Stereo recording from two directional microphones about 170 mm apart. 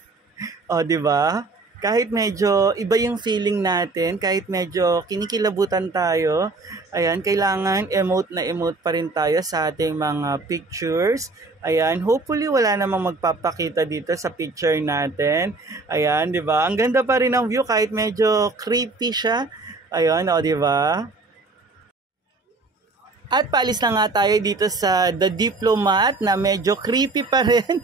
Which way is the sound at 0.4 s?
20° right (ahead or behind).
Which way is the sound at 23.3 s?
25° right (ahead or behind).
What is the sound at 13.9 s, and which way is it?
Speech, 20° right (ahead or behind).